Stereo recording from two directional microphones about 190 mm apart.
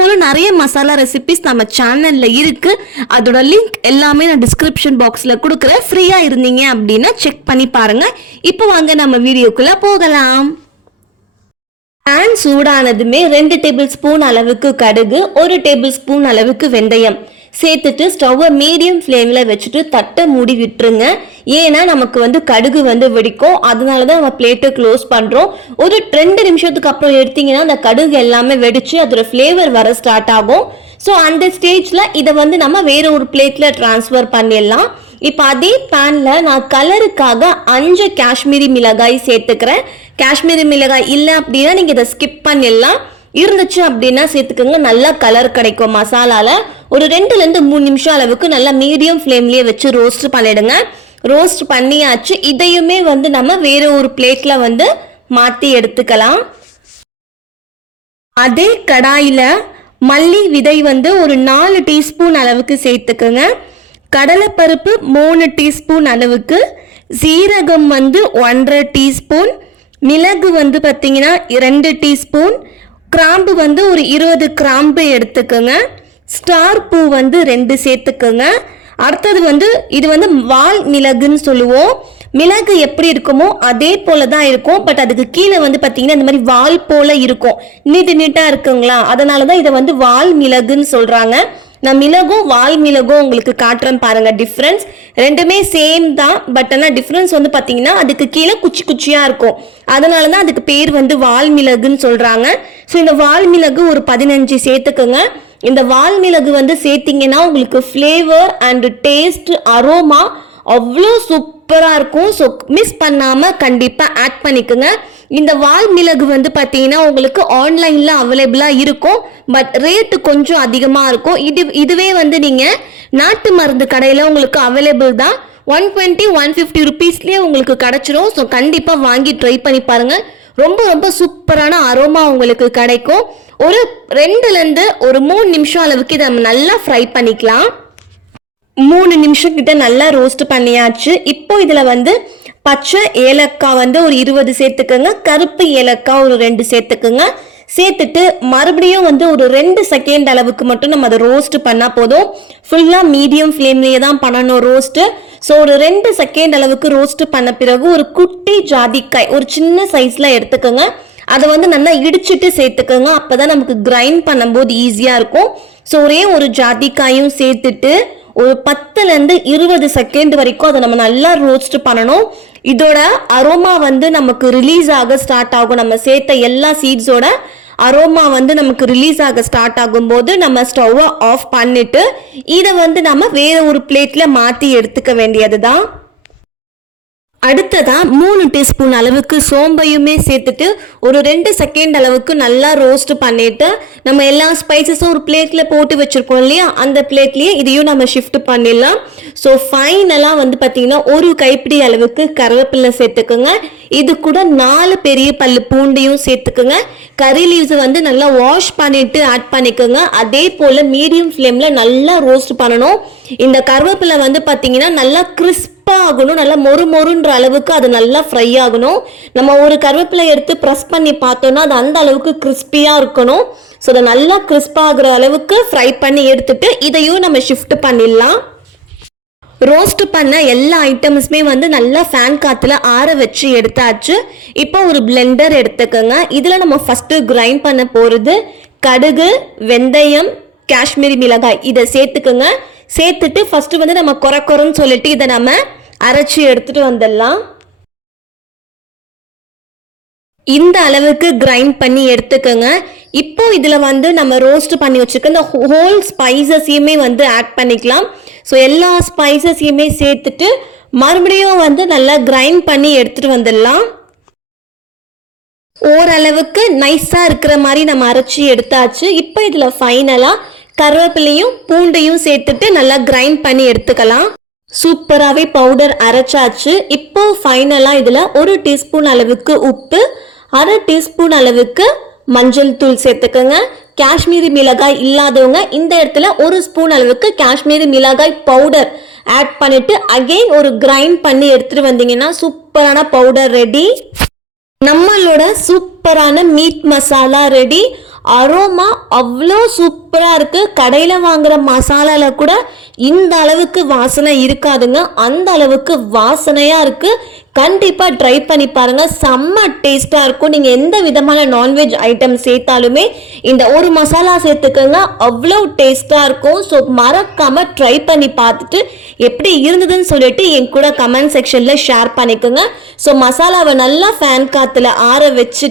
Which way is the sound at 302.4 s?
25° right (ahead or behind).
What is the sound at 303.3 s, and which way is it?
A woman's voice, 40° right (ahead or behind).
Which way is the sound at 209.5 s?
45° right (ahead or behind).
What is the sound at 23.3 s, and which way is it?
A man's voice, 35° right (ahead or behind).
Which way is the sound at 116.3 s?
50° right (ahead or behind).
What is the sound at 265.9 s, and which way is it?
A woman's voice, 45° right (ahead or behind).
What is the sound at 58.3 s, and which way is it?
A woman's voice, 55° right (ahead or behind).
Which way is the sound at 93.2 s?
40° right (ahead or behind).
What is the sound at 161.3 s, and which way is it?
Speech, 45° right (ahead or behind).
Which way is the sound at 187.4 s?
45° right (ahead or behind).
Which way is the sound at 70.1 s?
50° right (ahead or behind).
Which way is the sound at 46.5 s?
35° right (ahead or behind).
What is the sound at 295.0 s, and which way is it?
A woman's voice, 45° right (ahead or behind).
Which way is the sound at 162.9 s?
40° right (ahead or behind).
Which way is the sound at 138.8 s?
40° right (ahead or behind).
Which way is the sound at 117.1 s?
40° right (ahead or behind).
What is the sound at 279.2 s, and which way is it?
A woman's voice, 35° right (ahead or behind).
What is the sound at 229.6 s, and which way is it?
A woman's voice, 50° right (ahead or behind).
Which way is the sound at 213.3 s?
45° right (ahead or behind).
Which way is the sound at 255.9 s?
40° right (ahead or behind).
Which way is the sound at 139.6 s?
40° right (ahead or behind).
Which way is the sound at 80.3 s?
30° right (ahead or behind).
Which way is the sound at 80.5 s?
45° right (ahead or behind).